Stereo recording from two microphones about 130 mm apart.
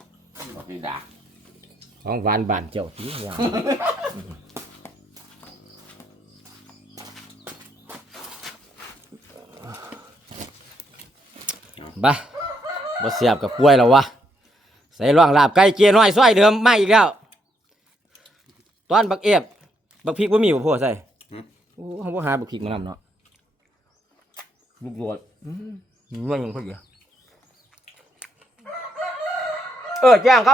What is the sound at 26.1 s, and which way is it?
A man's voice, 5° right (ahead or behind).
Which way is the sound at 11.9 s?
10° right (ahead or behind).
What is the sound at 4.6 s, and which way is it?
Music, 20° right (ahead or behind).